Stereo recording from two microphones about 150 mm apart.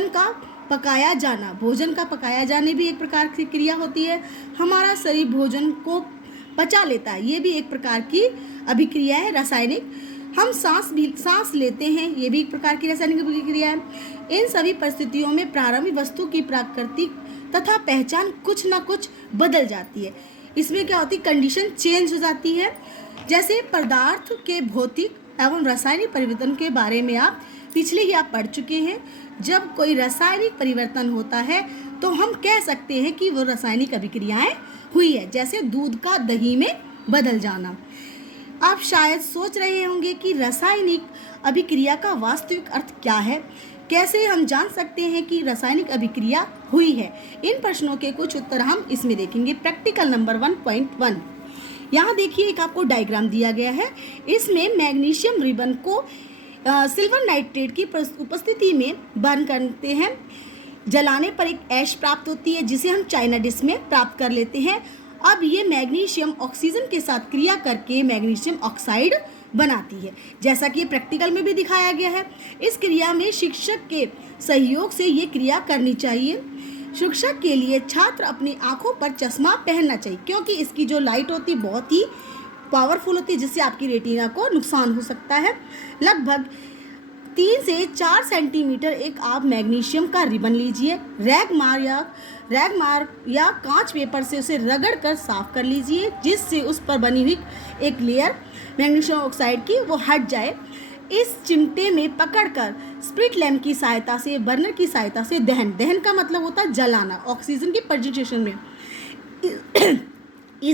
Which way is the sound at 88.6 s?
50° right (ahead or behind).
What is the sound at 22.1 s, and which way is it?
A woman's voice, 65° right (ahead or behind).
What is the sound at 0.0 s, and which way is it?
A woman's voice, 60° right (ahead or behind).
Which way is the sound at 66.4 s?
60° right (ahead or behind).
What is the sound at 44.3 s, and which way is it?
A woman's voice, 65° right (ahead or behind).